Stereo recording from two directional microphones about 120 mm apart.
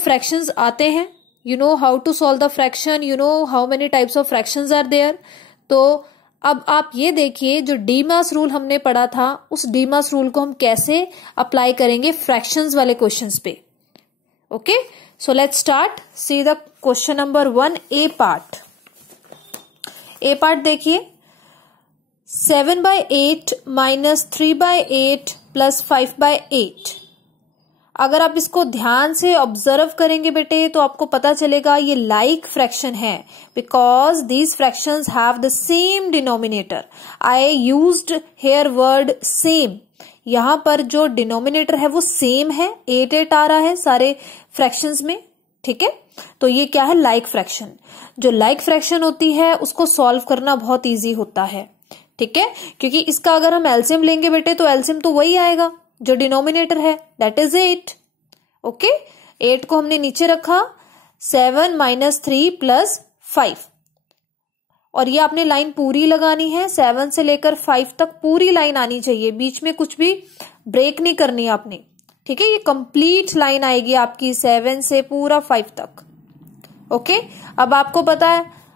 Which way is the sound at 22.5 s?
25° left (ahead or behind).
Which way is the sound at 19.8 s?
25° left (ahead or behind).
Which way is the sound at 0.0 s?
40° left (ahead or behind).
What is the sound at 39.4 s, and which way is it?
Speech, 25° left (ahead or behind).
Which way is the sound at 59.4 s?
25° left (ahead or behind).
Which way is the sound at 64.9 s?
25° left (ahead or behind).